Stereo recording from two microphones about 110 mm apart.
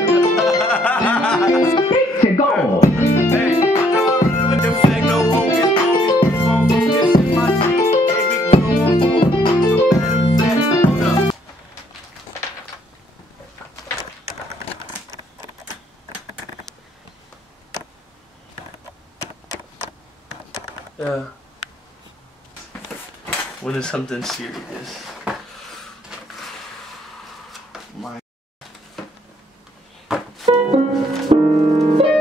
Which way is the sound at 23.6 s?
5° left (ahead or behind).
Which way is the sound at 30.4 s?
60° right (ahead or behind).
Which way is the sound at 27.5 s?
Centre (ahead or behind).